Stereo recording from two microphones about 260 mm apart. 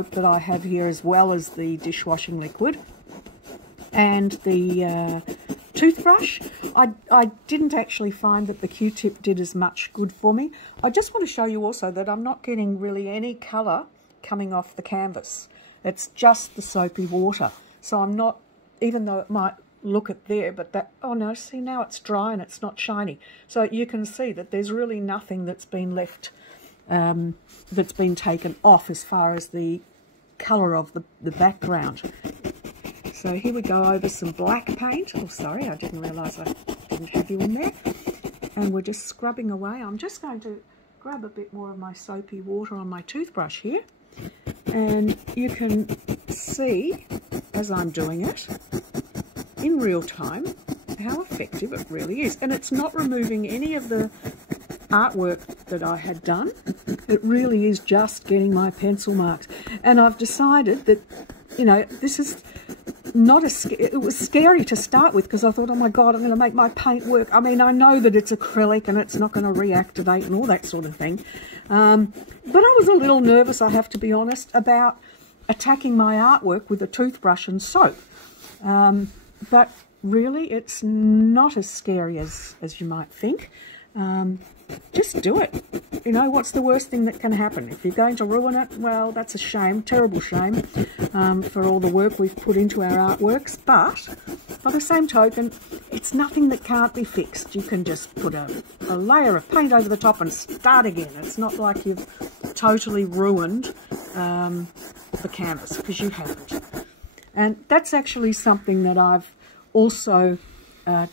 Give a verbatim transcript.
that I have here, as well as the dishwashing liquid and the uh, toothbrush. I, I didn't actually find that the Q-tip did as much good for me. I just want to show you also that I'm not getting really any colour coming off the canvas. It's just the soapy water. So I'm not, even though it might look at there, but that, oh no, see now it's dry and it's not shiny. So you can see that there's really nothing that's been left, um, that's been taken off as far as the colour of the, the background. So here we go over some black paint. Oh, sorry, I didn't realise I didn't have you in there. And we're just scrubbing away. I'm just going to grab a bit more of my soapy water on my toothbrush here. And you can see, as I'm doing it, in real time, how effective it really is. And it's not removing any of the artwork that I had done. It really is just getting my pencil marks. And I've decided that, you know, this is not a, it was scary to start with, because I thought, oh my God, I'm going to make my paint work. I mean, I know that it's acrylic and it's not going to reactivate and all that sort of thing. Um, but I was a little nervous, I have to be honest, about attacking my artwork with a toothbrush and soap. Um, but really, it's not as scary as, as you might think. Um, just do it. You know, what's the worst thing that can happen? If you're going to ruin it, well, that's a shame, terrible shame, um, for all the work we've put into our artworks. But by the same token, it's nothing that can't be fixed. You can just put a, a layer of paint over the top and start again. It's not like you've totally ruined um, the canvas, because you haven't. And that's actually something that I've also uh,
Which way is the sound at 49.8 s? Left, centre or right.
Left.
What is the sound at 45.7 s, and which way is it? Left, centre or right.
Speech, left.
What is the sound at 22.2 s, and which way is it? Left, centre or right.
Speech, left.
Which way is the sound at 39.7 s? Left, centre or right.
Centre.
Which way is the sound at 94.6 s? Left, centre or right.
Left.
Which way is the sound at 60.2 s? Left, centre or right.
Left.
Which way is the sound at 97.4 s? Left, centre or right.
Left.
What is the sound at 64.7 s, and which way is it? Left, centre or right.
Speech, left.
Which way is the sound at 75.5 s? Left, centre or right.
Left.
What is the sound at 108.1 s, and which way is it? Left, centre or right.
A woman's voice, left.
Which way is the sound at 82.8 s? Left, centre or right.
Left.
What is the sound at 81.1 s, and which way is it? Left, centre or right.
Speech, left.